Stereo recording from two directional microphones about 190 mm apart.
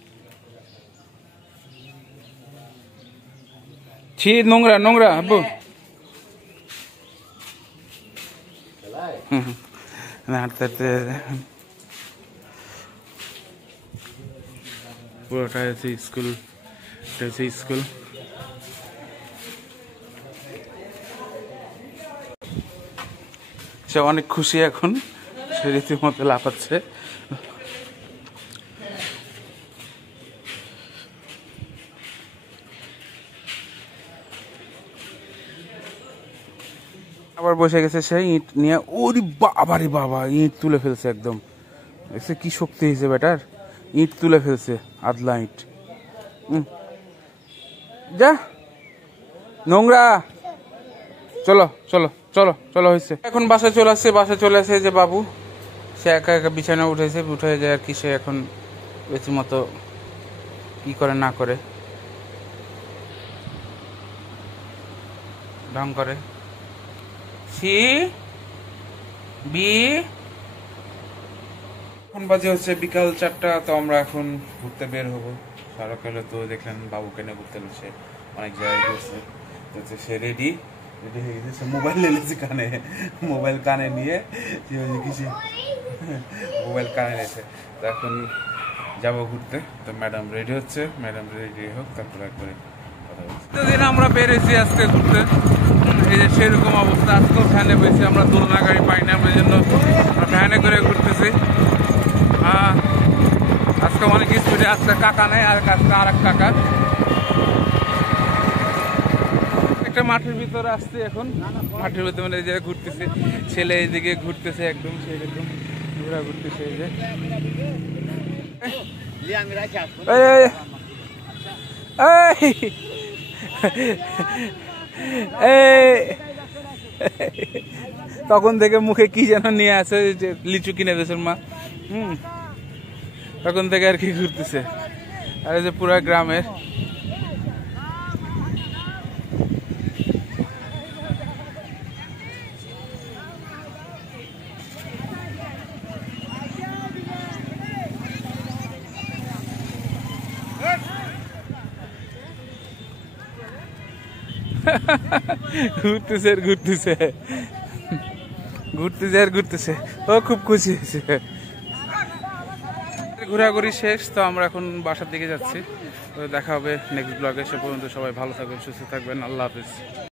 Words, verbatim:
Si nonggra nonggra bu. Nah tete. পুরোটা আছে school, এটা হচ্ছে স্কুল। সে অনেক খুশি এখন, সে রীতিমতো লাফাচ্ছে। আবার বসে গেছে সে ইট নিয়ে। ওরে বাবারে বাবা, ইট তুলে ফেলছে একদম। দেখছে কি শক্তি হয়েছে বেটার, ইট তুলে ফেলছে আদলা ইট। হুম যা নোংরা, চলো চলো চলো চলো হয়েছে। এখন বাসায় চলে আসছে, বাসায় চলে আসে যে বাবু, সে একা একা বিছানা উঠেছে, উঠে যায় আর কি। সে এখন রীতিমতো কি করে না করে ঢং করে। সি বি এখন বাজে হচ্ছে বিকাল চারটা। তো আমরা এখন ঘুরতে বের হবো। সকালে তো দেখলেন বাবুকে নিয়ে ঘুরতে গেছে, অনেক জায়গায় ঘুরছে। তো সে রেডি রেডি হয়ে গেছে, সে মোবাইল নিয়েছে কানে, মোবাইল কানে নিয়ে কিছু মোবাইল কানে নিয়েছে। তো এখন যাবো ঘুরতে। তো ম্যাডাম রেডি হচ্ছে, ম্যাডাম রেডি হোক তারপরে একবারে কথা বলছি। দিন আমরা বেরিয়েছি আজকে ঘুরতে, এই যে সেরকম অবস্থা। আজকেও ফ্যানে পেয়েছি আমরা, দোলনা গাড়ি পাই না, আমরা জন্য ফ্যানে করে ঘুরতেছি। হ্যাঁ আজকে অনেক স্পিডে, আজকে কাকা নেই, আর আজকে আর এক কাকা। একটা মাঠের ভিতরে আসছি এখন, মাঠের ভিতরে মানে এই যে ঘুরতেছি, ছেলে এইদিকে ঘুরতেছে একদম সেরকম ঘোরা ঘুরতেছে। এই যে তখন থেকে মুখে কি যেন নিয়ে আসে, লিচু কিনে দিয়েছেন মা। হুম তখন থেকে আর কি ঘুরতেছে। আর এই যে পুরা গ্রামের ঘুরতেছে আর ঘুরতেছে ঘুরতেছে আর ঘুরতেছে। ও খুব খুশি হয়েছে। ঘোরাঘুরি শেষ, তো আমরা এখন বাসার দিকে যাচ্ছি। তো দেখা হবে নেক্সট ব্লগে। সে পর্যন্ত সবাই ভালো থাকবেন, সুস্থ থাকবেন। আল্লাহ হাফিজ।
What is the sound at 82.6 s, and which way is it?
Speech, 10° left (ahead or behind).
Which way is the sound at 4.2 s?
Centre (ahead or behind).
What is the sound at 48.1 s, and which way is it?
A man's voice, 10° right (ahead or behind).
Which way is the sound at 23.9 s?
10° right (ahead or behind).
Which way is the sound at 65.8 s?
10° right (ahead or behind).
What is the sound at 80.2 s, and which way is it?
Speech, 10° left (ahead or behind).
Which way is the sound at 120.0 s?
15° right (ahead or behind).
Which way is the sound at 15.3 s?
Centre (ahead or behind).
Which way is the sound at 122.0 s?
15° right (ahead or behind).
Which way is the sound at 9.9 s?
5° right (ahead or behind).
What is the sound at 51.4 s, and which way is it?
A man's voice, 10° right (ahead or behind).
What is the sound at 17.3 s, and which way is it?
Speech, 10° right (ahead or behind).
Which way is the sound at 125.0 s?
10° right (ahead or behind).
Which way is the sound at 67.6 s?
15° right (ahead or behind).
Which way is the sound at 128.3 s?
15° right (ahead or behind).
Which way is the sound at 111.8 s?
Centre (ahead or behind).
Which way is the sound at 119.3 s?
55° right (ahead or behind).